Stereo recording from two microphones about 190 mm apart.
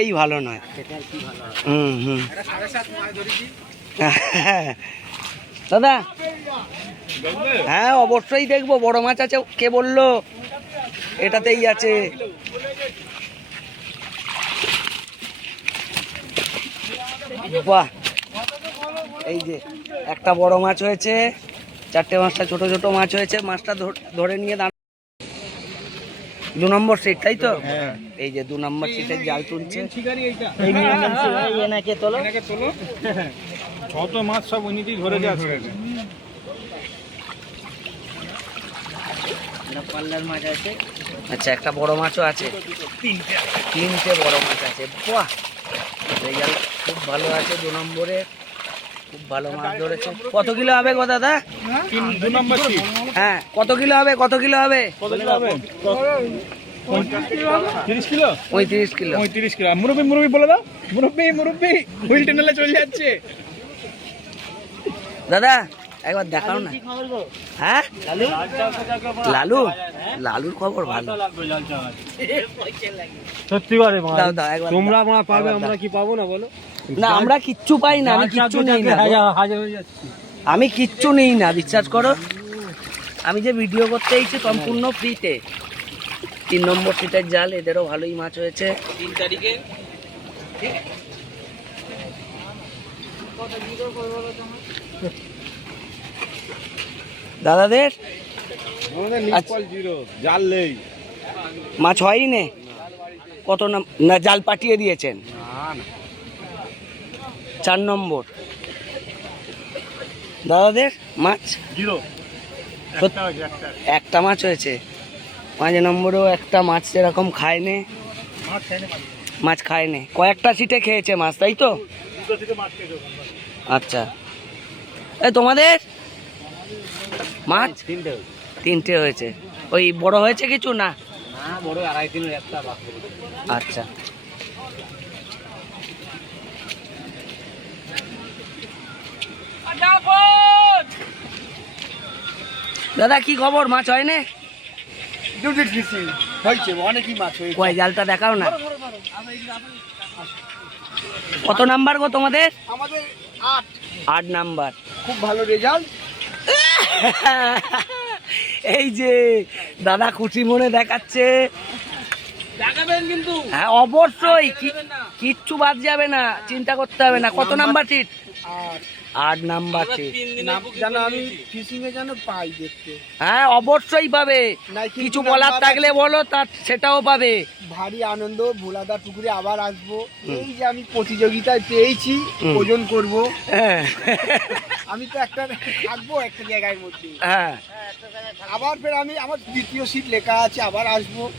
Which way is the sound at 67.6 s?
10° right (ahead or behind).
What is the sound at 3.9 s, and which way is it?
Speech, 10° left (ahead or behind).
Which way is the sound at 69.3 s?
15° left (ahead or behind).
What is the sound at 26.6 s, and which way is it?
Speech, 10° left (ahead or behind).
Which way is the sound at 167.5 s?
15° left (ahead or behind).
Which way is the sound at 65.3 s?
10° left (ahead or behind).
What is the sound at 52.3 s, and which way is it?
Speech, 70° left (ahead or behind).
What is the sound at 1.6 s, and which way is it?
Speech, 10° right (ahead or behind).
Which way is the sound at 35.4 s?
40° left (ahead or behind).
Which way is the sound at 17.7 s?
10° left (ahead or behind).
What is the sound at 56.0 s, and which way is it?
Speech, 10° left (ahead or behind).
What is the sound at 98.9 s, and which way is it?
Speech, 45° left (ahead or behind).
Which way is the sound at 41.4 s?
5° left (ahead or behind).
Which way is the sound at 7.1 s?
35° right (ahead or behind).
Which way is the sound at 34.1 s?
35° left (ahead or behind).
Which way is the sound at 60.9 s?
60° left (ahead or behind).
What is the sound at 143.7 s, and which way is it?
A man's voice, 15° left (ahead or behind).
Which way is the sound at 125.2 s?
20° left (ahead or behind).